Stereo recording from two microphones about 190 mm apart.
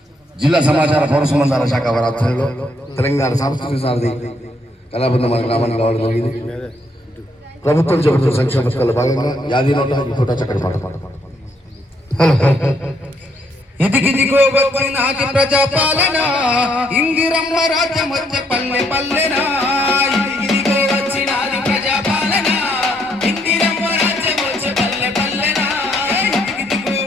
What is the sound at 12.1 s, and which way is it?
A man's voice, 5° left (ahead or behind).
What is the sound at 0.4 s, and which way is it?
A man's voice, 5° right (ahead or behind).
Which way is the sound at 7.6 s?
15° left (ahead or behind).